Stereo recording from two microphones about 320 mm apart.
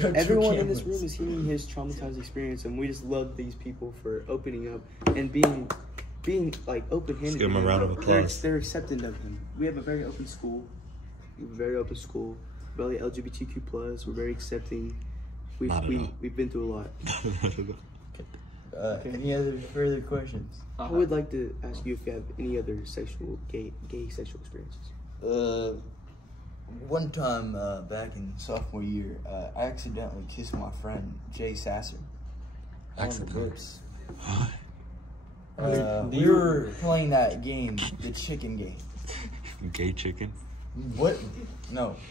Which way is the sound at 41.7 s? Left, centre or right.
Centre.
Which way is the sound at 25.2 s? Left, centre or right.
Centre.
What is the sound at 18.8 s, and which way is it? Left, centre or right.
Speech, centre.